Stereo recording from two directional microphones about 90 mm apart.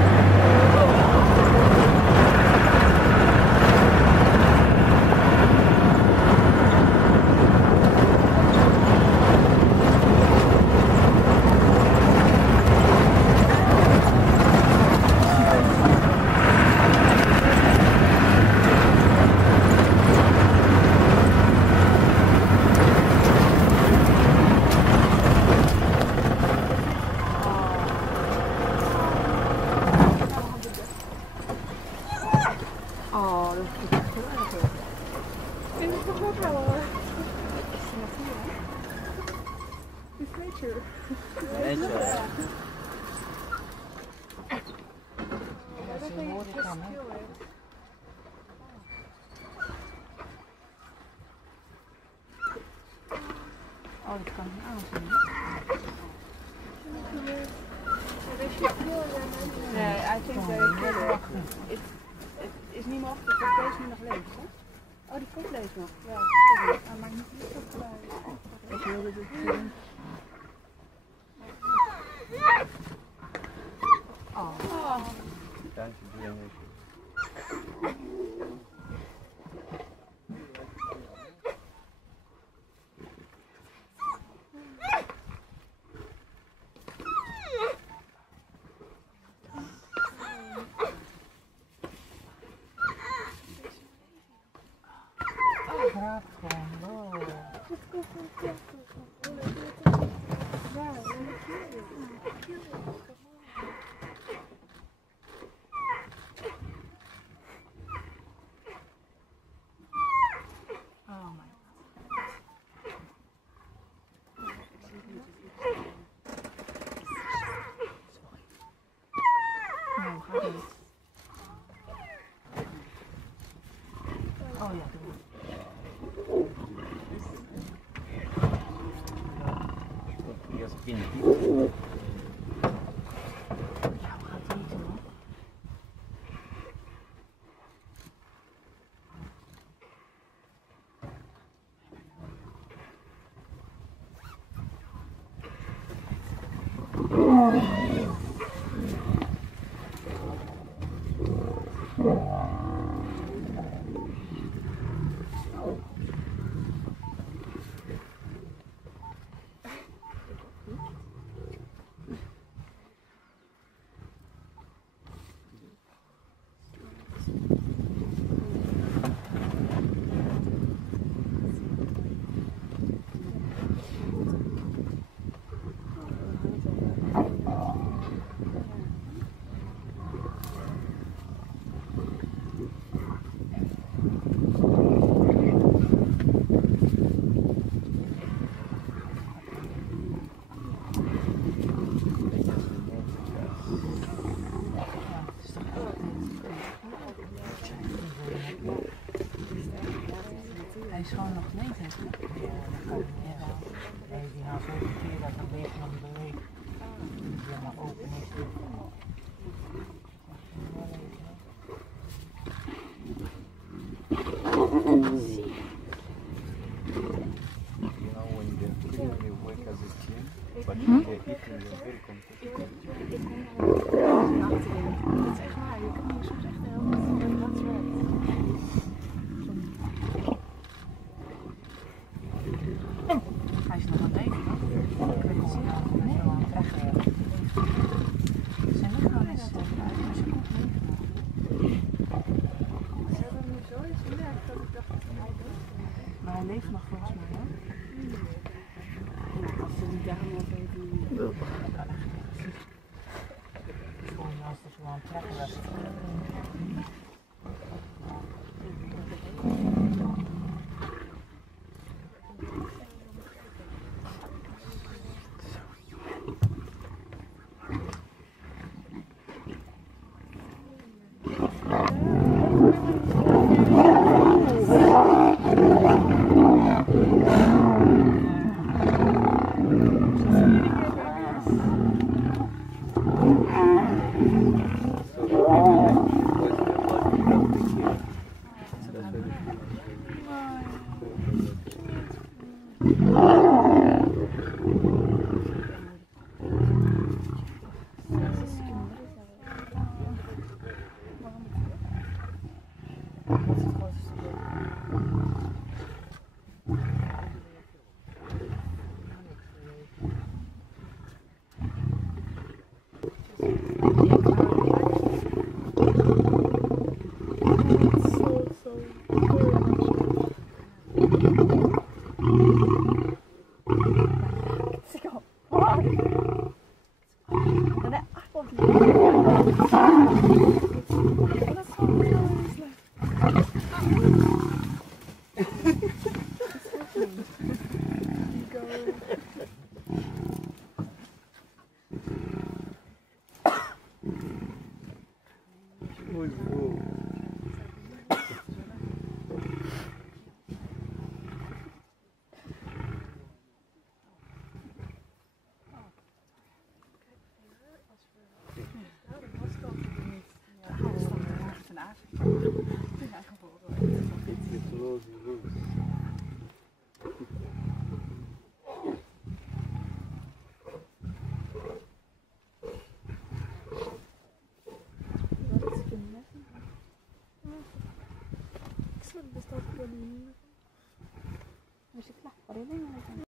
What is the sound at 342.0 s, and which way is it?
Roar, 10° left (ahead or behind).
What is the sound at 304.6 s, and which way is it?
Roaring cats, 15° left (ahead or behind).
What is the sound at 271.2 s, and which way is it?
Roaring cats, centre (ahead or behind).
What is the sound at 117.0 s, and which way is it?
Wild animals, 5° left (ahead or behind).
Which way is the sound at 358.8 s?
10° left (ahead or behind).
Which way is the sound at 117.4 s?
10° left (ahead or behind).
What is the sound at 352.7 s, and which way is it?
Roar, 5° left (ahead or behind).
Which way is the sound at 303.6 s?
10° left (ahead or behind).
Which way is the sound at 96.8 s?
20° left (ahead or behind).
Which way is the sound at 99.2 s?
5° right (ahead or behind).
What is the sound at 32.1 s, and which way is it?
Horse, centre (ahead or behind).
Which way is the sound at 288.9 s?
25° left (ahead or behind).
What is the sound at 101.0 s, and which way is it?
Speech, centre (ahead or behind).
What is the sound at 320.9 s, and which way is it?
Roar, centre (ahead or behind).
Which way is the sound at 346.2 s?
15° left (ahead or behind).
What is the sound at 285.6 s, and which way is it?
Wild animals, 5° left (ahead or behind).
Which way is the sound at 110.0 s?
5° left (ahead or behind).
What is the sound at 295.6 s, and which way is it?
Roaring cats, 20° left (ahead or behind).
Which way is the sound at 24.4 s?
Centre (ahead or behind).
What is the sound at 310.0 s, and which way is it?
Wild animals, 5° left (ahead or behind).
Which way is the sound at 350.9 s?
5° left (ahead or behind).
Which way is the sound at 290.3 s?
5° left (ahead or behind).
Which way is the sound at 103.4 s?
Centre (ahead or behind).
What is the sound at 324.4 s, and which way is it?
Roar, 10° right (ahead or behind).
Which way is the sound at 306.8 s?
25° left (ahead or behind).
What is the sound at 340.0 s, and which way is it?
Roaring cats, 5° left (ahead or behind).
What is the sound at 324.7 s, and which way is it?
Roaring cats, 15° right (ahead or behind).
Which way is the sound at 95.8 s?
5° left (ahead or behind).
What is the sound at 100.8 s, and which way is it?
Speech, 25° right (ahead or behind).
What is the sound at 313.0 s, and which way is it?
Roaring cats, centre (ahead or behind).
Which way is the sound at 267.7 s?
Centre (ahead or behind).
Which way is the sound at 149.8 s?
Centre (ahead or behind).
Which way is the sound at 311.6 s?
Centre (ahead or behind).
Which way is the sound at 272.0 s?
10° left (ahead or behind).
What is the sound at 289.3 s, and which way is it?
Roaring cats, 5° left (ahead or behind).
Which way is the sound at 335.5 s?
10° left (ahead or behind).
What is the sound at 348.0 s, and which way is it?
Cough, 40° left (ahead or behind).